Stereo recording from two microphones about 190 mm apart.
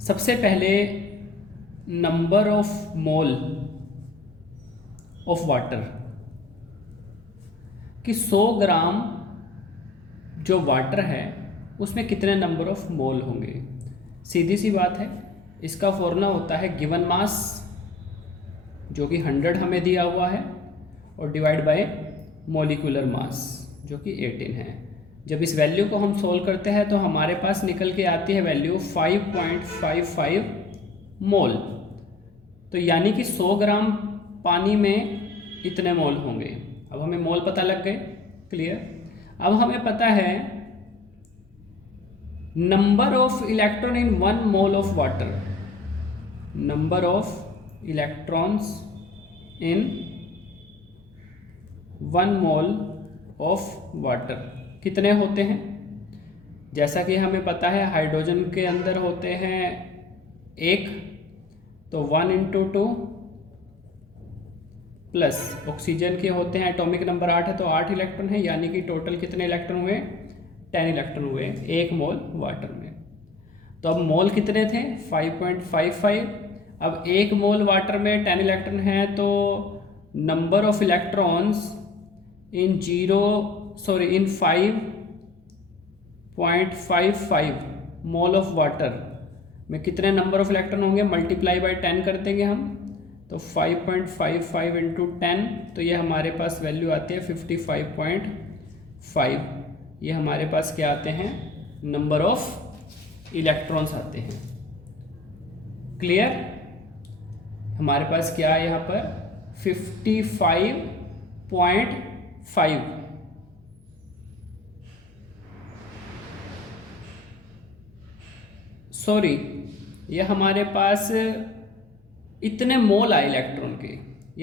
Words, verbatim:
सबसे पहले number of mole of water कि सौ ग्राम जो वाटर है उसमें कितने नंबर ऑफ मोल होंगे। सीधी सी बात है, इसका फॉर्मूला होता है गिवन मास जो कि हंड्रेड हमें दिया हुआ है और डिवाइड बाय मॉलिक्यूलर मास जो कि एटीन है। जब इस वैल्यू को हम सोल्व करते हैं तो हमारे पास निकल के आती है value five point five five mole. तो यानी कि सौ ग्राम पानी में इतने मोल होंगे। अब हमें मोल पता लग गए, क्लियर। अब हमें पता है number of electron in one mole of water, number of electrons in one mole of water कितने होते हैं। जैसा कि हमें पता है हाइड्रोजन के अंदर होते हैं एक, तो one into two plus oxygen के होते हैं एटॉमिक नंबर आठ है तो आठ इलेक्ट्रॉन है, यानी कि टोटल कितने इलेक्ट्रॉन हुए, टेन इलेक्ट्रॉन हुए एक मोल वाटर में। तो अब मोल कितने थे, फाइव पॉइंट फाइव फाइव। अब एक मोल वाटर में टेन इलेक्ट्रॉन है तो number of electrons in zero sorry in five point five five mole of water में कितने नंबर ऑफ इलेक्ट्रॉन होंगे, मल्टीप्लाई बाय टेन कर देंगे हम, तो five point five five into ten, तो ये हमारे पास वैल्यू आती है फिफ्टी फाइव पॉइंट फाइव। ये हमारे पास क्या आते हैं, नंबर ऑफ इलेक्ट्रॉन्स आते हैं। क्लियर, हमारे पास क्या है यहाँ पर fifty five point five. Sorry, ये हमारे पास इतने मोल आए इलेक्ट्रॉन के।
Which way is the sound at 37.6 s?
50° left (ahead or behind).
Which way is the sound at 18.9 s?
55° left (ahead or behind).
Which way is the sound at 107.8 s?
55° left (ahead or behind).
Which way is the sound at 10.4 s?
55° left (ahead or behind).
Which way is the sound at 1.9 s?
55° left (ahead or behind).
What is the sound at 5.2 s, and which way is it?
Speech, 55° left (ahead or behind).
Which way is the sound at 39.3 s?
55° left (ahead or behind).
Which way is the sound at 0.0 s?
55° left (ahead or behind).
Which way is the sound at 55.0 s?
55° left (ahead or behind).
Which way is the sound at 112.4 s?
50° left (ahead or behind).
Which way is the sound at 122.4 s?
50° left (ahead or behind).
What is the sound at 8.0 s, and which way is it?
Speech, 55° left (ahead or behind).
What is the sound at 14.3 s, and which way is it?
Speech, 55° left (ahead or behind).